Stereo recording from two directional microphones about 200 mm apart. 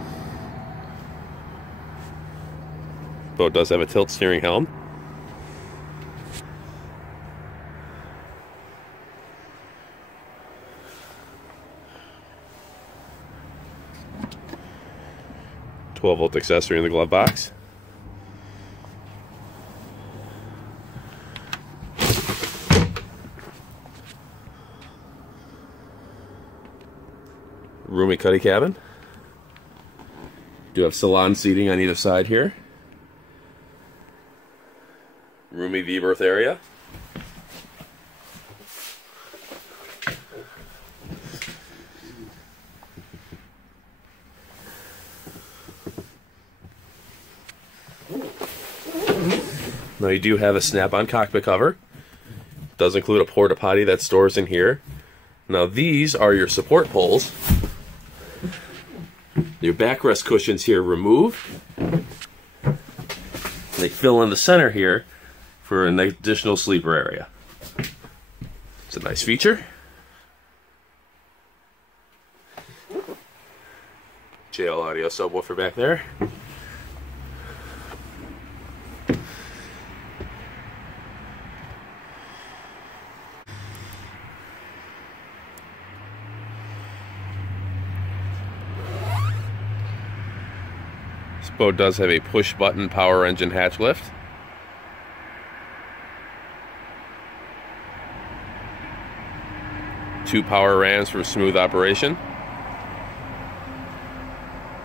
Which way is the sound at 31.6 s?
5° left (ahead or behind).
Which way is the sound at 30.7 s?
20° left (ahead or behind).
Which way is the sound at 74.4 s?
Centre (ahead or behind).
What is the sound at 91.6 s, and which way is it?
Speech, 5° right (ahead or behind).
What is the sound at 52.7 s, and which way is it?
Speech, centre (ahead or behind).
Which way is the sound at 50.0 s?
5° right (ahead or behind).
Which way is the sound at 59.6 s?
Centre (ahead or behind).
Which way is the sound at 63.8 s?
15° right (ahead or behind).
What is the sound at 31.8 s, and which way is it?
Speech, 20° right (ahead or behind).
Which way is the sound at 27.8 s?
5° left (ahead or behind).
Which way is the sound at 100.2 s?
5° right (ahead or behind).